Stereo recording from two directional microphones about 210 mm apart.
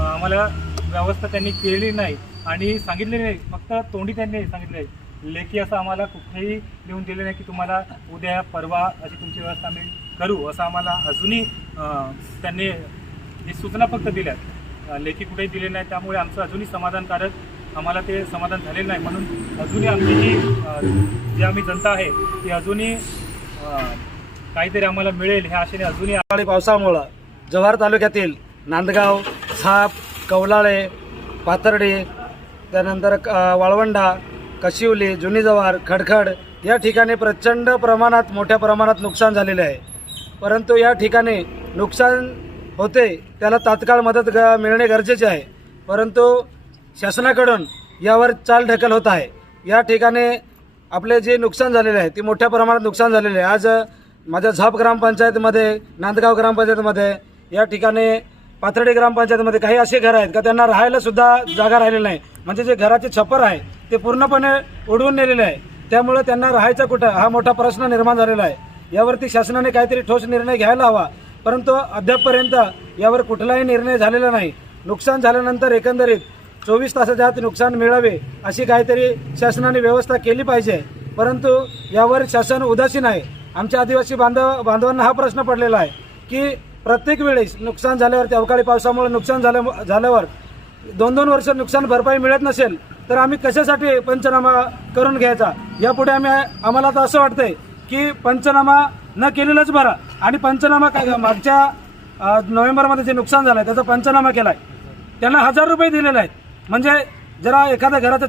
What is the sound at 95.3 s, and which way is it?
Speech, centre (ahead or behind).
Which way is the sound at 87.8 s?
20° right (ahead or behind).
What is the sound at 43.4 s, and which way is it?
A man's voice, 5° right (ahead or behind).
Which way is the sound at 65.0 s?
5° right (ahead or behind).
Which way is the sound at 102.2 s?
5° right (ahead or behind).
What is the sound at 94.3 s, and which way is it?
A man's voice, 25° right (ahead or behind).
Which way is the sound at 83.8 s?
25° right (ahead or behind).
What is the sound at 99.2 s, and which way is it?
A man's voice, 25° right (ahead or behind).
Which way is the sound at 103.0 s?
30° right (ahead or behind).